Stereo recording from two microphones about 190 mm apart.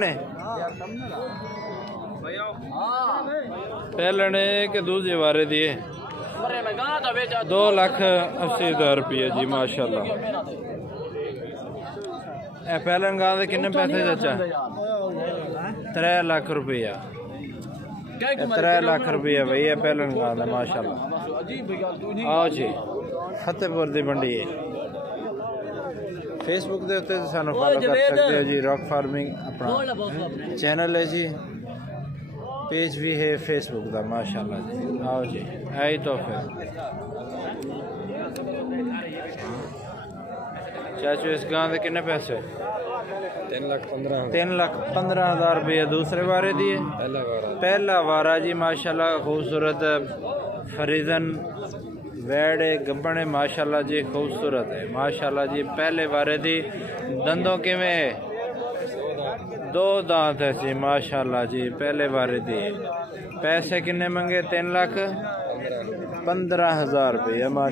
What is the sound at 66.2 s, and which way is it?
A man's voice, 15° left (ahead or behind).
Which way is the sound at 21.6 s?
65° left (ahead or behind).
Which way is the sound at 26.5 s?
20° left (ahead or behind).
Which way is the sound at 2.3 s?
60° left (ahead or behind).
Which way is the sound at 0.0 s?
15° left (ahead or behind).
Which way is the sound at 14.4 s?
70° left (ahead or behind).